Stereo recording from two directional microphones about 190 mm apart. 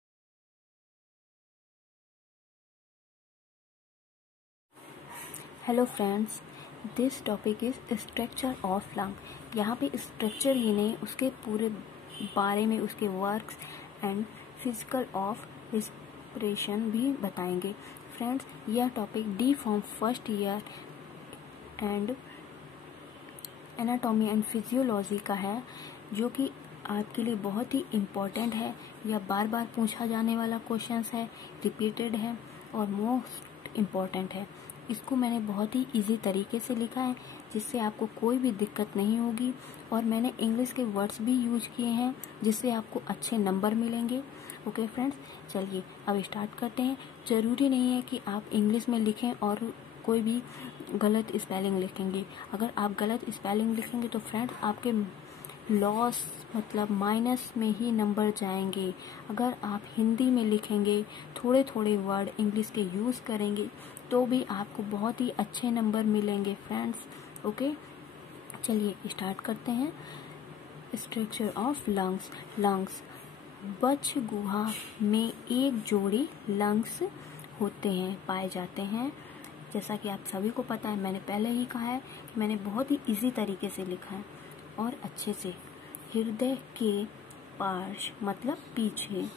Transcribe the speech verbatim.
Hello friends, this topic is structure of lung. यहाँ पे structure ही नहीं, उसके पूरे बारे में उसके works and physical of respiration भी बताएंगे। फ्रेंड्स, यह topic D form first year and anatomy and physiology का है, जो कि आपके लिए बहुत ही इम्पोर्टेंट है। यह बार बार पूछा जाने वाला क्वेश्चंस है, रिपीटेड है और मोस्ट इम्पोर्टेंट है। इसको मैंने बहुत ही इजी तरीके से लिखा है, जिससे आपको कोई भी दिक्कत नहीं होगी, और मैंने इंग्लिश के वर्ड्स भी यूज किए हैं, जिससे आपको अच्छे नंबर मिलेंगे। ओके फ्रेंड्स, चलिए अब स्टार्ट करते हैं। ज़रूरी नहीं है कि आप इंग्लिश में लिखें और कोई भी गलत स्पेलिंग लिखेंगे। अगर आप गलत स्पेलिंग लिखेंगे तो फ्रेंड्स आपके लॉस मतलब माइनस में ही नंबर जाएंगे। अगर आप हिंदी में लिखेंगे, थोड़े थोड़े वर्ड इंग्लिश के यूज़ करेंगे, तो भी आपको बहुत ही अच्छे नंबर मिलेंगे फ्रेंड्स। ओके, चलिए स्टार्ट करते हैं। Structure of lungs. लंग्स बच्च गुहा में एक जोड़ी लंग्स होते हैं, पाए जाते हैं। जैसा कि आप सभी को पता है, मैंने पहले ही कहा है कि मैंने बहुत ही इजी तरीके से लिखा है और अच्छे से। हृदय के पार्श्व मतलब पीछे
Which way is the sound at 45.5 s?
20° left (ahead or behind).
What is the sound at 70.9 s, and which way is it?
Speech, 20° left (ahead or behind).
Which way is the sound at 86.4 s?
15° left (ahead or behind).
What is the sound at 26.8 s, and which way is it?
Speech, 15° left (ahead or behind).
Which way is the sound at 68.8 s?
20° left (ahead or behind).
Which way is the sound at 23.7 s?
15° left (ahead or behind).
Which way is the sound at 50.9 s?
25° left (ahead or behind).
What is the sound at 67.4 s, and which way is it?
Speech, 20° left (ahead or behind).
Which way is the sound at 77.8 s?
20° left (ahead or behind).